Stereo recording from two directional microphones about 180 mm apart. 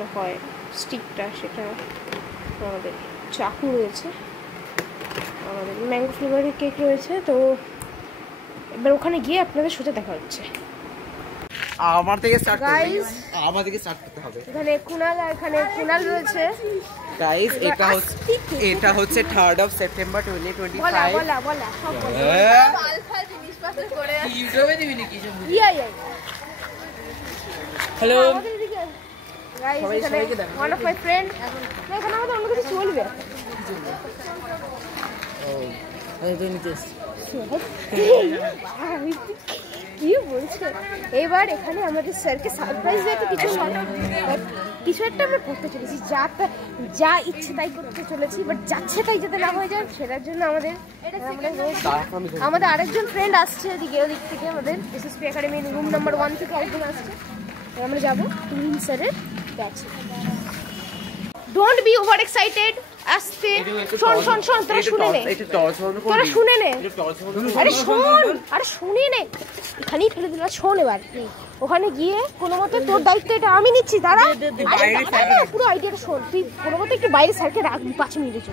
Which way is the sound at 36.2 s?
55° right (ahead or behind).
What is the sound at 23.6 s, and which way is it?
Speech, 10° right (ahead or behind).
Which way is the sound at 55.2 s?
Centre (ahead or behind).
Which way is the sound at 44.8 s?
10° right (ahead or behind).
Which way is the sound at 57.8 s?
25° right (ahead or behind).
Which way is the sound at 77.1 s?
15° right (ahead or behind).